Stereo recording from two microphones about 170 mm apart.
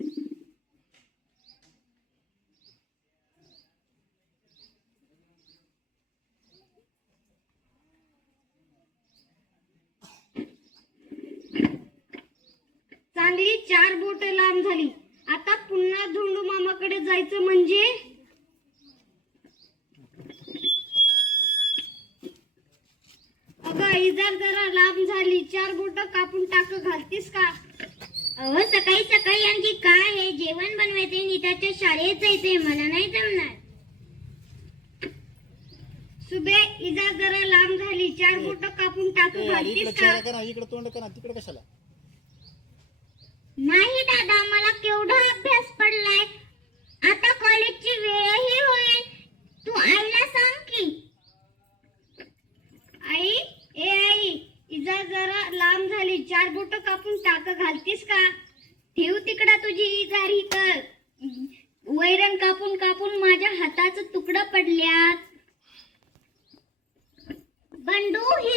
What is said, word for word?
चांगली चार बोट लांब झाली. आता पुन्हा धोंडू मामाकडे जायचं म्हणजे अगं इजार जरा लांब झाली, चार बोट कापून टाक. घालतीस का? अहो सकाळी सकाळी आणखी काय आहे, जेवण बनवायचे, नीताच्या शाळेत जायचंय, मला नाही जमणार. सुबे इजार जरा लांब झाली, चार बोट कापून टाक. घालतीस का? इकडे तोंड करा, तिकडे कशाला? नाही दादा, मला केवढा अभ्यास पडलाय, आता कॉलेजची वेळही होईल. तू आईला सांग की. आई ए आई, इजा जरा लांब झाली, चार बोट कापून टाक. घालतीस का? ठेव तिकडा तुझी इजारी कर. वैरण कापून कापून माझ्या हाताचं तुकडं पडल्यात. बंडू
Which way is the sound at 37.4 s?
50° left (ahead or behind).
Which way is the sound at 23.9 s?
Centre (ahead or behind).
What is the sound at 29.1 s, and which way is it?
Speech, centre (ahead or behind).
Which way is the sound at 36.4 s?
Centre (ahead or behind).